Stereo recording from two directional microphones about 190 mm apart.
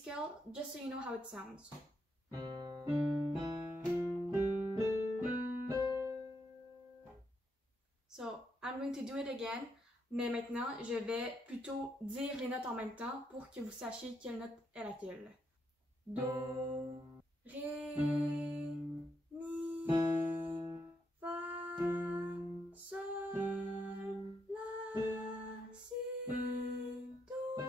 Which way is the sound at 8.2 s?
5° right (ahead or behind).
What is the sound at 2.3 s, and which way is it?
Music, 20° right (ahead or behind).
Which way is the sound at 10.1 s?
5° right (ahead or behind).